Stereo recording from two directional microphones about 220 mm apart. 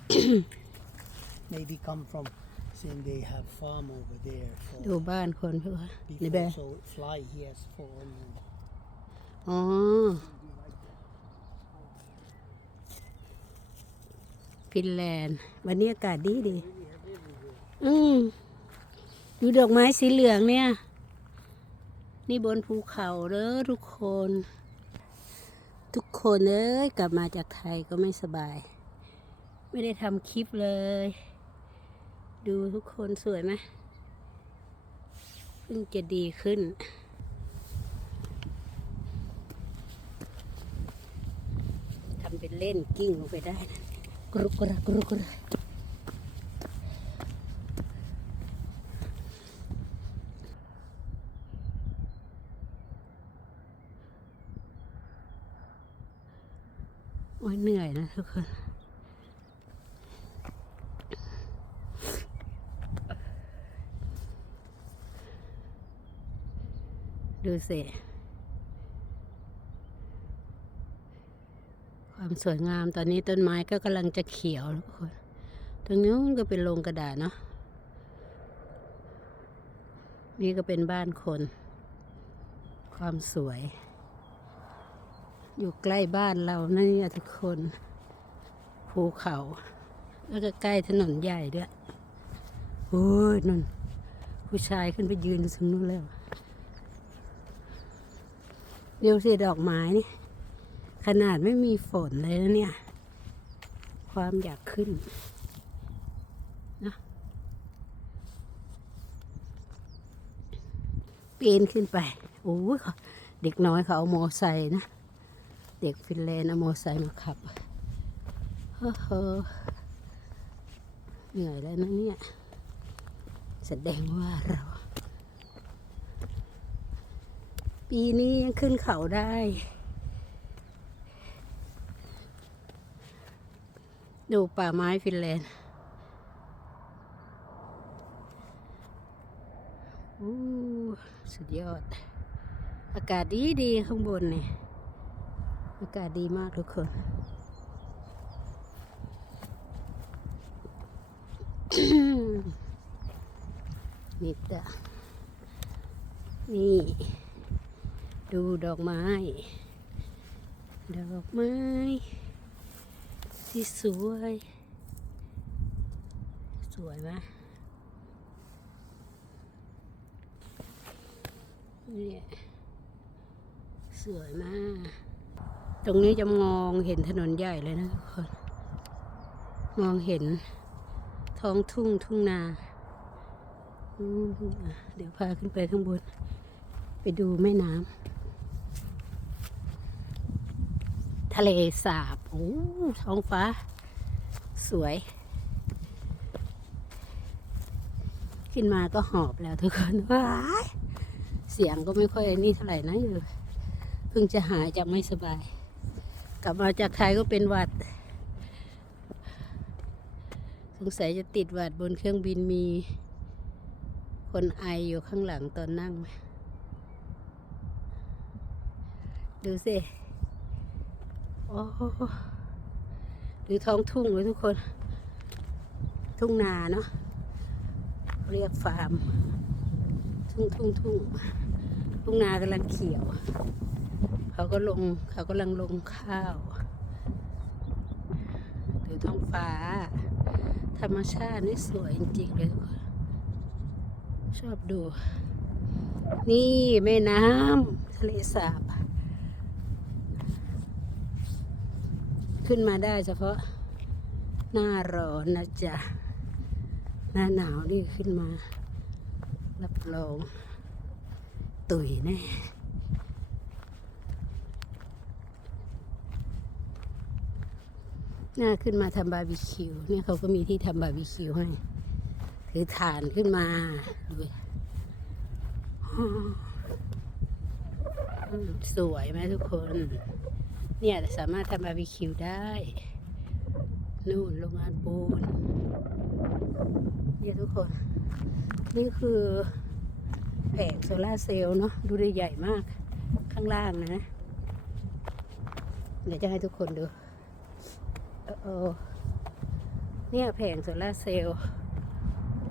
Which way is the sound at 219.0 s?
5° left (ahead or behind).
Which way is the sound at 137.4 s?
25° left (ahead or behind).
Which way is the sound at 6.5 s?
30° left (ahead or behind).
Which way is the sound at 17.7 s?
20° left (ahead or behind).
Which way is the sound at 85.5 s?
15° left (ahead or behind).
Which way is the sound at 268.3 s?
10° left (ahead or behind).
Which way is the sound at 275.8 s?
10° left (ahead or behind).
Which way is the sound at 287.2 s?
10° left (ahead or behind).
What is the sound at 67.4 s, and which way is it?
Speech, 5° left (ahead or behind).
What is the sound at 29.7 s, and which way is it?
Speech, 10° right (ahead or behind).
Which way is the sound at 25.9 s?
15° right (ahead or behind).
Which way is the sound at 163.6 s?
Centre (ahead or behind).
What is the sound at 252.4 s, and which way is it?
A woman's voice, 15° left (ahead or behind).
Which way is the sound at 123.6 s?
15° left (ahead or behind).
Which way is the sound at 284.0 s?
5° left (ahead or behind).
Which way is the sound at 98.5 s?
10° left (ahead or behind).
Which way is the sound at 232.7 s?
10° left (ahead or behind).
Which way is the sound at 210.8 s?
Centre (ahead or behind).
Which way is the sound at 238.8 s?
5° left (ahead or behind).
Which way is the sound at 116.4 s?
15° left (ahead or behind).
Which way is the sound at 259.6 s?
15° left (ahead or behind).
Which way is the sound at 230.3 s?
15° left (ahead or behind).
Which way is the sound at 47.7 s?
10° right (ahead or behind).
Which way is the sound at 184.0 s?
5° left (ahead or behind).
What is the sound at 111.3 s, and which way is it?
Speech, 5° left (ahead or behind).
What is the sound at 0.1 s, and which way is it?
Throat clearing, 25° left (ahead or behind).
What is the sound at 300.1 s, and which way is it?
Speech, 10° left (ahead or behind).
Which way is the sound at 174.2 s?
Centre (ahead or behind).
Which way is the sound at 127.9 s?
15° left (ahead or behind).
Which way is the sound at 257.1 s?
10° left (ahead or behind).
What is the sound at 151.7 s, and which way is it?
Throat clearing, 15° left (ahead or behind).